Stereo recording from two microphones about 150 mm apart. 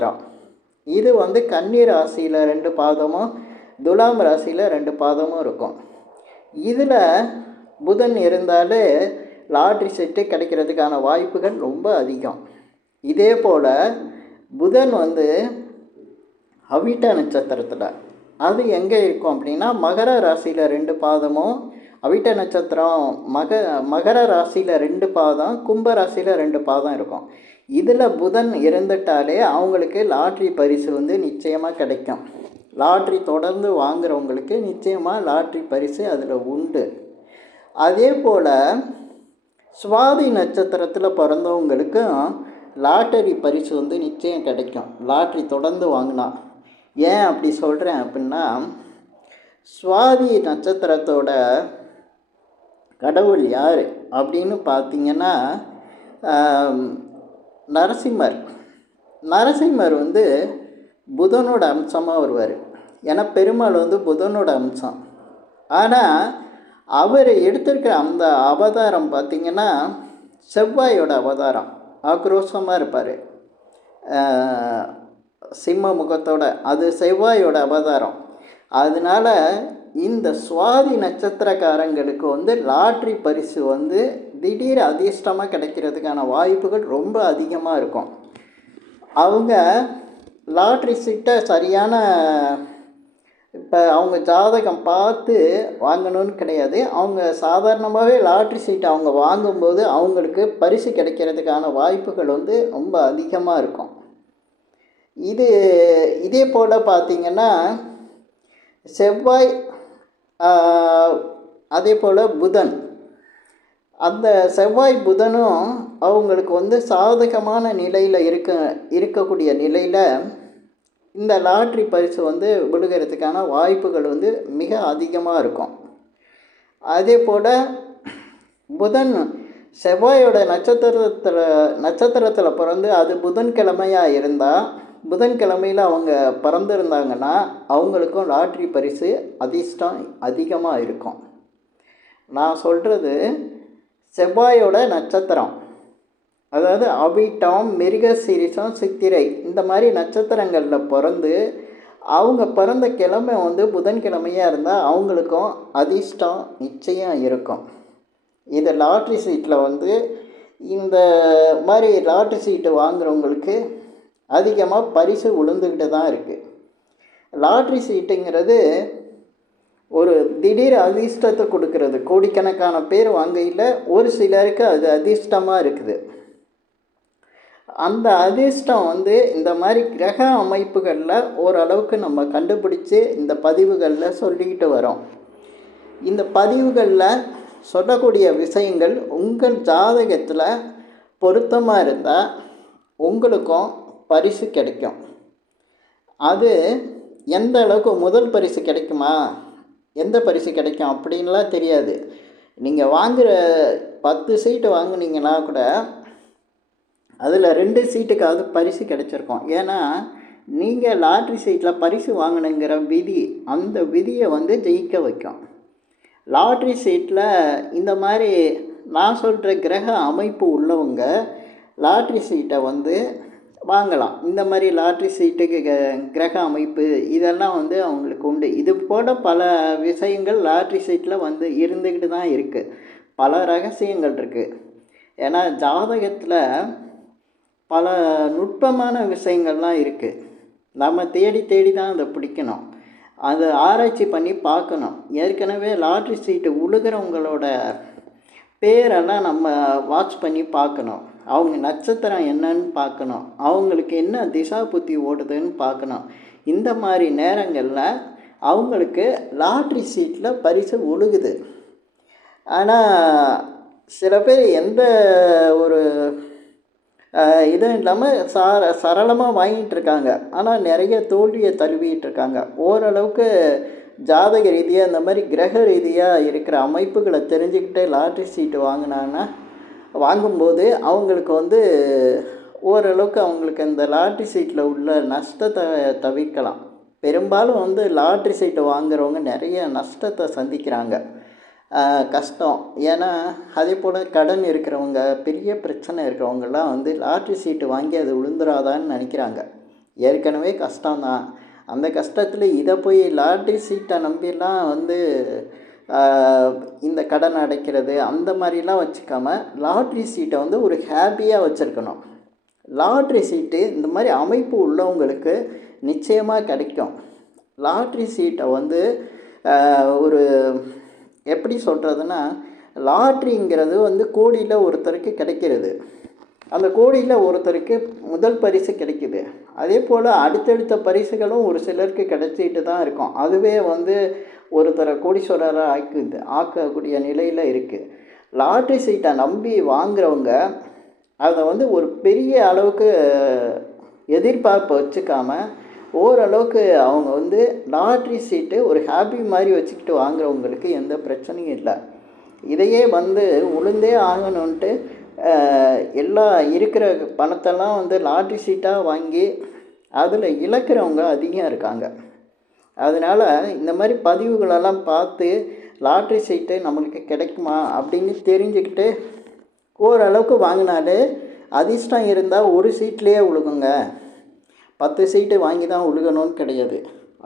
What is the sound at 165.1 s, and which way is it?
A woman's voice, 25° left (ahead or behind).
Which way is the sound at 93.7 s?
20° left (ahead or behind).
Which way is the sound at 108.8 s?
25° left (ahead or behind).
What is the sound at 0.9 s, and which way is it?
Speech, 15° left (ahead or behind).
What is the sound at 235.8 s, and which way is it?
Speech, 15° left (ahead or behind).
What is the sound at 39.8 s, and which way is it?
Speech, 20° left (ahead or behind).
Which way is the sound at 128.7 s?
15° left (ahead or behind).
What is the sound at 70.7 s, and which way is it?
Speech, 20° left (ahead or behind).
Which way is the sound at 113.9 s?
20° left (ahead or behind).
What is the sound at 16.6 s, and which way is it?
Speech, 10° left (ahead or behind).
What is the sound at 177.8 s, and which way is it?
Speech, 15° left (ahead or behind).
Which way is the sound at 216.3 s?
10° left (ahead or behind).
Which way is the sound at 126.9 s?
20° left (ahead or behind).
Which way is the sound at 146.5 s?
15° left (ahead or behind).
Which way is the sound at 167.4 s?
25° left (ahead or behind).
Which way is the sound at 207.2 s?
20° left (ahead or behind).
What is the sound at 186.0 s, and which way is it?
A woman's voice, 25° left (ahead or behind).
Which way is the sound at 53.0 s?
20° left (ahead or behind).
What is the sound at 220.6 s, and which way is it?
Speech, 20° left (ahead or behind).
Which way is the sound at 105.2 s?
25° left (ahead or behind).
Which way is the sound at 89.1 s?
20° left (ahead or behind).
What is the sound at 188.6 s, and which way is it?
Speech, 20° left (ahead or behind).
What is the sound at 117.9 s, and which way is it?
Speech, 20° left (ahead or behind).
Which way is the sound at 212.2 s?
10° left (ahead or behind).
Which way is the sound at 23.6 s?
10° left (ahead or behind).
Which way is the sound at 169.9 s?
15° left (ahead or behind).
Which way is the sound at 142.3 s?
15° left (ahead or behind).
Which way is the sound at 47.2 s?
15° left (ahead or behind).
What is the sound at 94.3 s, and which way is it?
Speech, 20° left (ahead or behind).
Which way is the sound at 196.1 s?
25° left (ahead or behind).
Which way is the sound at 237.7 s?
10° left (ahead or behind).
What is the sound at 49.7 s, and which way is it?
A man's voice, 20° left (ahead or behind).